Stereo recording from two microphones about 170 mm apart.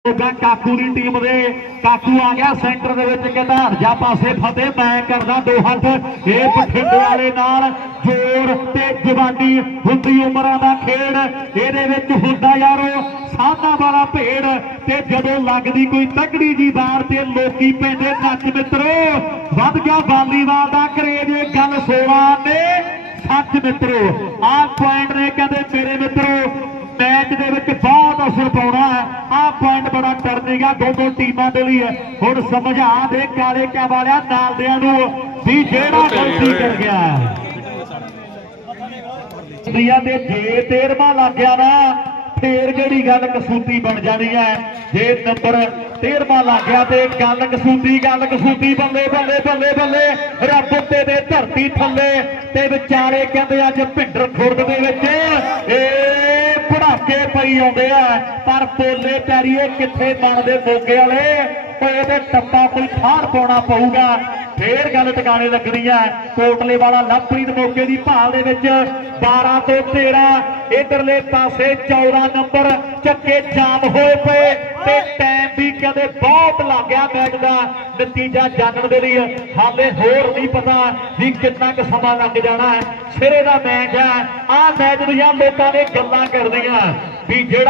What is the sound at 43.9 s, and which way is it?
A man's voice, 60° right (ahead or behind).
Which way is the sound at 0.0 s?
45° right (ahead or behind).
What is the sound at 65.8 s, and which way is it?
A man's voice, 60° right (ahead or behind).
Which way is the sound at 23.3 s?
50° right (ahead or behind).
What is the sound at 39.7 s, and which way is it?
A man's voice, 55° right (ahead or behind).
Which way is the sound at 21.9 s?
55° right (ahead or behind).